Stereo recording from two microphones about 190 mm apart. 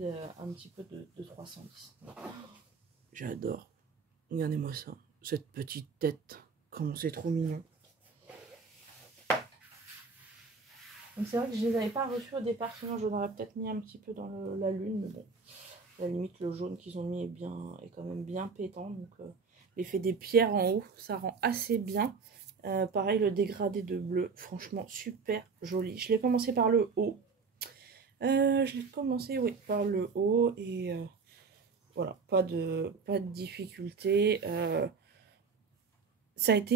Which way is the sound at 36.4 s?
60° right (ahead or behind).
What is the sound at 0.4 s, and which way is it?
A woman's voice, 25° right (ahead or behind).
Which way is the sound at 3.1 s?
45° right (ahead or behind).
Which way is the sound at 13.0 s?
45° right (ahead or behind).